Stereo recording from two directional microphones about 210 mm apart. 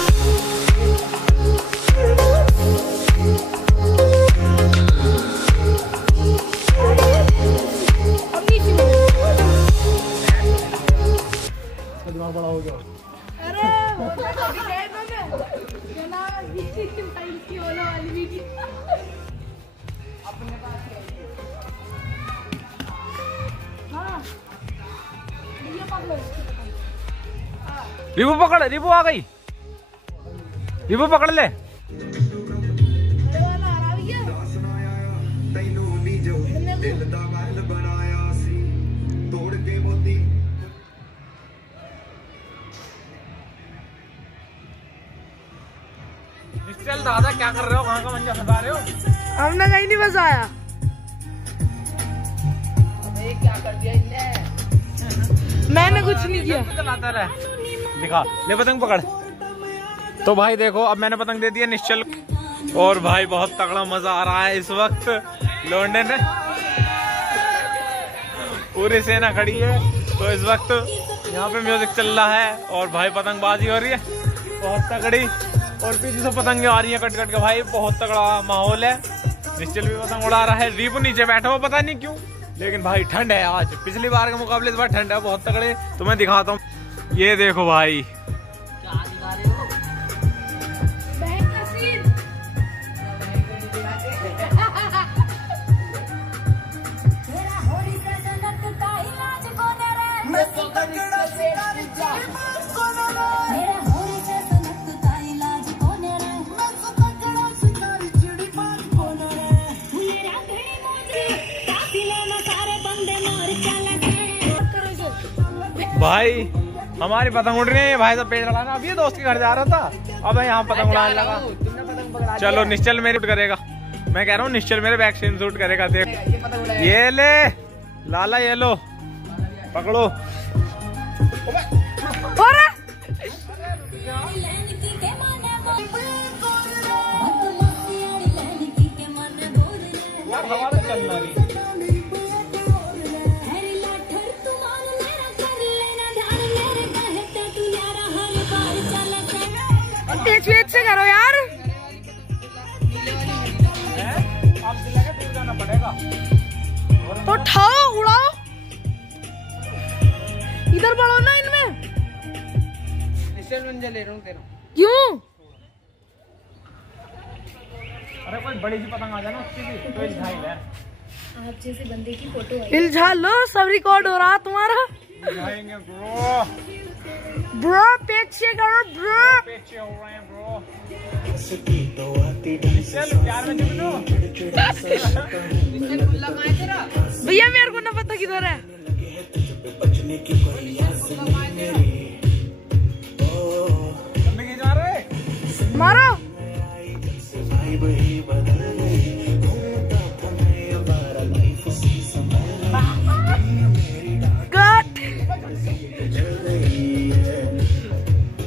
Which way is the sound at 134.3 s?
40° right (ahead or behind).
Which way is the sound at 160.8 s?
25° left (ahead or behind).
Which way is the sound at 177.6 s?
15° left (ahead or behind).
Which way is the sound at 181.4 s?
30° right (ahead or behind).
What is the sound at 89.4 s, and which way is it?
Music, 30° right (ahead or behind).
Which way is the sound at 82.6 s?
10° left (ahead or behind).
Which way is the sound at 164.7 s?
20° left (ahead or behind).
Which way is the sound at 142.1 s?
50° right (ahead or behind).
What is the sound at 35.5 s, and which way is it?
Music, 55° right (ahead or behind).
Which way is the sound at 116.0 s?
Centre (ahead or behind).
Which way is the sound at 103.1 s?
10° right (ahead or behind).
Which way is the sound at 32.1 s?
50° right (ahead or behind).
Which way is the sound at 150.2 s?
10° left (ahead or behind).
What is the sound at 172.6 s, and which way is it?
A woman's voice, 5° left (ahead or behind).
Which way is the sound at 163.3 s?
35° left (ahead or behind).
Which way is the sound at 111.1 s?
35° left (ahead or behind).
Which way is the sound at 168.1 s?
Centre (ahead or behind).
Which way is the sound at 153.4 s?
30° right (ahead or behind).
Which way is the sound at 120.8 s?
10° right (ahead or behind).